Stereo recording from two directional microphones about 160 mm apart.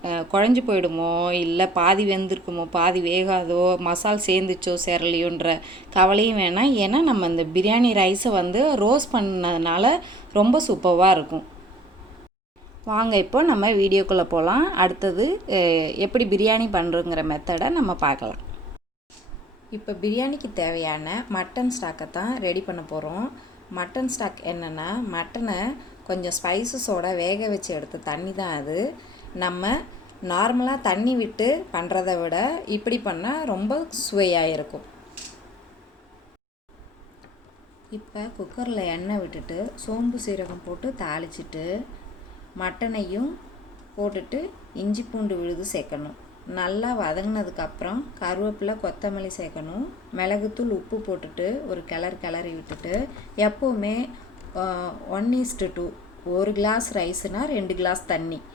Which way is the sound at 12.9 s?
25° right (ahead or behind).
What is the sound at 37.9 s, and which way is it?
Speech, 25° left (ahead or behind).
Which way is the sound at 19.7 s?
20° left (ahead or behind).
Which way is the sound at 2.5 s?
30° right (ahead or behind).